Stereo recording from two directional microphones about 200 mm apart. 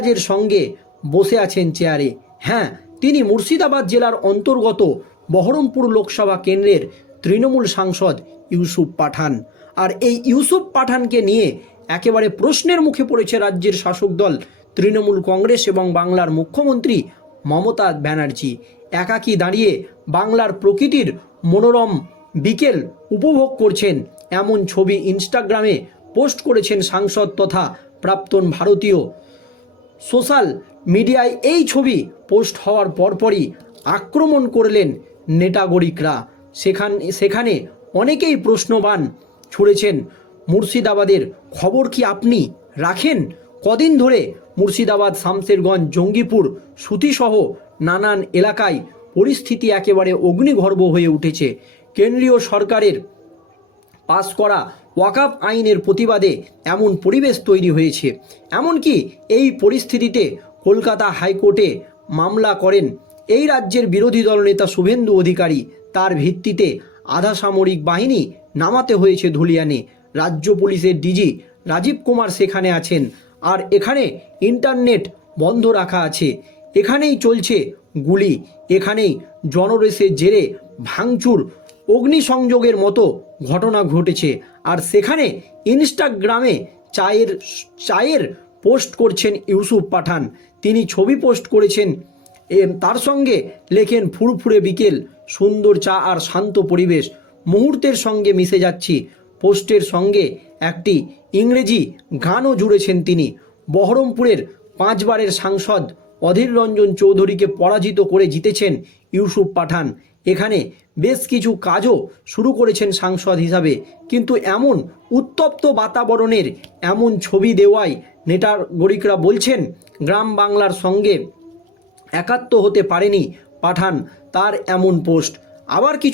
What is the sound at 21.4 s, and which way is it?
Speech, 45° left (ahead or behind).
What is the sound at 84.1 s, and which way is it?
Speech, 50° left (ahead or behind).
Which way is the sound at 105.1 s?
50° left (ahead or behind).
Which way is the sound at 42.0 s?
55° left (ahead or behind).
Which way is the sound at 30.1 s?
55° left (ahead or behind).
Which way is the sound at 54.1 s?
50° left (ahead or behind).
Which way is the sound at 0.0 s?
50° left (ahead or behind).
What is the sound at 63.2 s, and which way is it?
Speech, 50° left (ahead or behind).